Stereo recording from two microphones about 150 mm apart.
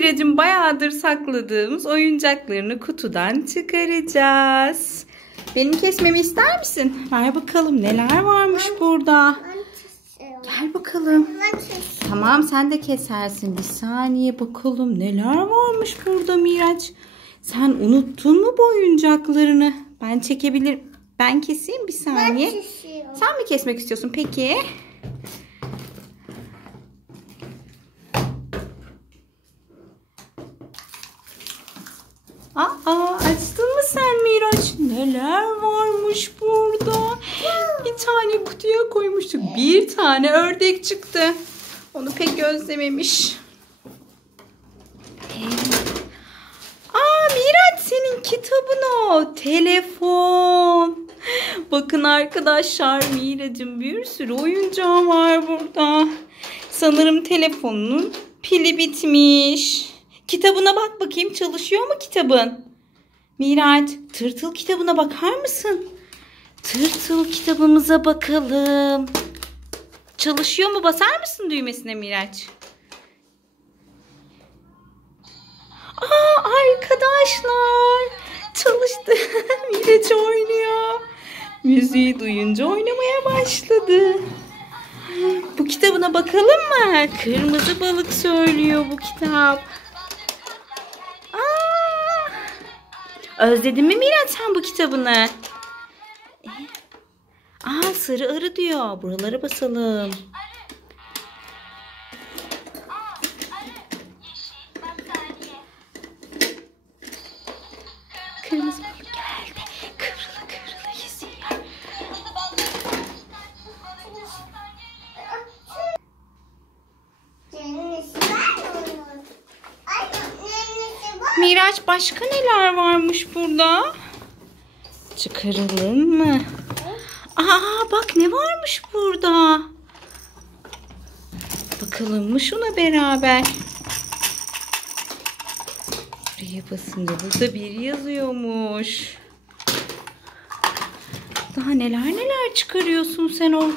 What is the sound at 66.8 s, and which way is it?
Speech, centre (ahead or behind).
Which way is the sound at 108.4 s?
Centre (ahead or behind).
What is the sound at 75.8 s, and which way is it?
Speech, centre (ahead or behind).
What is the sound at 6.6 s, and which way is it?
Speech, 40° right (ahead or behind).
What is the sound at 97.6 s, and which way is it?
Speech, 5° right (ahead or behind).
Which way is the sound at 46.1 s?
5° right (ahead or behind).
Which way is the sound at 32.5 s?
10° right (ahead or behind).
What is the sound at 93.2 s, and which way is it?
Speech, 5° left (ahead or behind).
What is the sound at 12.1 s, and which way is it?
Speech, 25° right (ahead or behind).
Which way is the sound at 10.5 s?
25° right (ahead or behind).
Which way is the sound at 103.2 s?
55° left (ahead or behind).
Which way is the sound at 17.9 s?
45° right (ahead or behind).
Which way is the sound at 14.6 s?
35° right (ahead or behind).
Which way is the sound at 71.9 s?
Centre (ahead or behind).